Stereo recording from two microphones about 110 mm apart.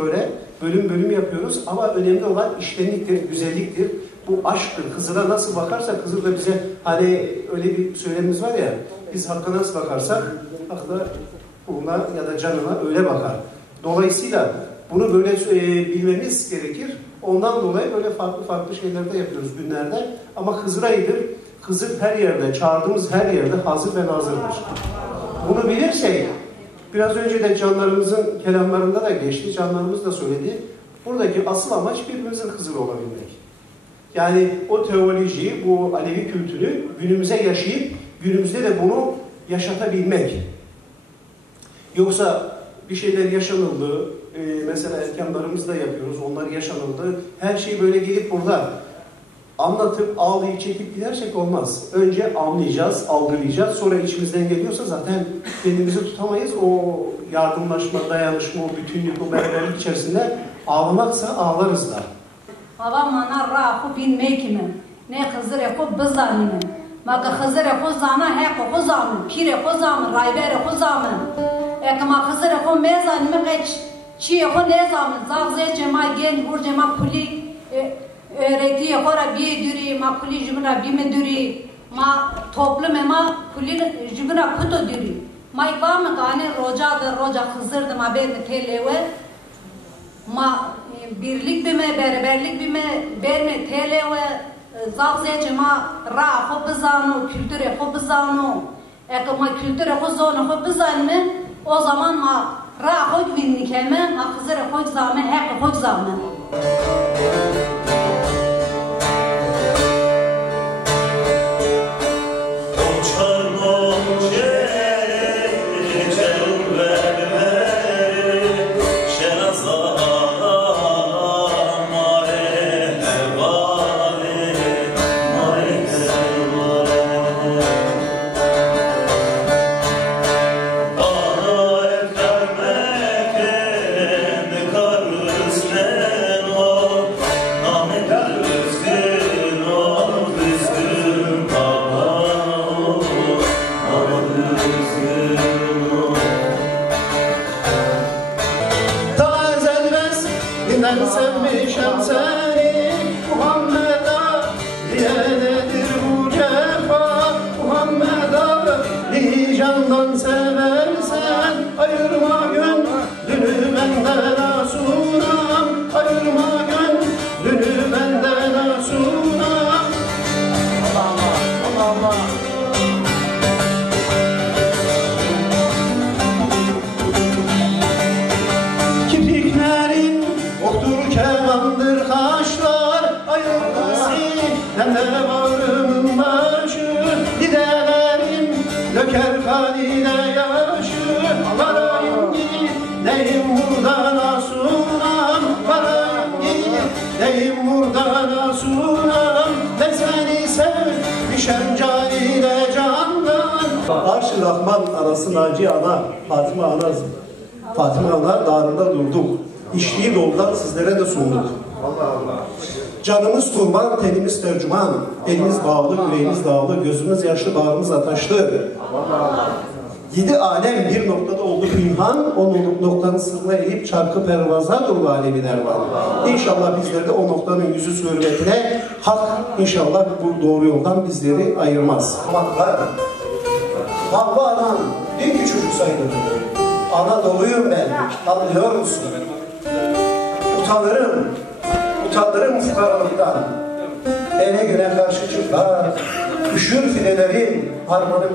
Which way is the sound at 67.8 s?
10° right (ahead or behind).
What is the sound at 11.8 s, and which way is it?
A man's voice, 15° right (ahead or behind).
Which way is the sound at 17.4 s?
15° right (ahead or behind).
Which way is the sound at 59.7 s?
15° right (ahead or behind).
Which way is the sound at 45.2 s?
15° right (ahead or behind).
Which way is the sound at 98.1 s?
10° right (ahead or behind).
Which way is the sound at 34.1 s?
15° right (ahead or behind).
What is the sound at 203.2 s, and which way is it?
Music, 5° left (ahead or behind).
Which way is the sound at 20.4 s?
15° right (ahead or behind).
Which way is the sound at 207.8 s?
25° right (ahead or behind).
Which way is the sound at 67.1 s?
10° right (ahead or behind).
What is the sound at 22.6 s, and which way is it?
A man's voice, 15° right (ahead or behind).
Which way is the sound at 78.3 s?
10° right (ahead or behind).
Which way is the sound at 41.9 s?
15° right (ahead or behind).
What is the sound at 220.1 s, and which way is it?
A man's voice, 25° right (ahead or behind).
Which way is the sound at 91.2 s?
10° right (ahead or behind).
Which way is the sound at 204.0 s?
25° right (ahead or behind).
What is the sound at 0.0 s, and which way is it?
A man's voice, 15° right (ahead or behind).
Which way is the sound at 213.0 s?
25° right (ahead or behind).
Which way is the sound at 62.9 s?
10° right (ahead or behind).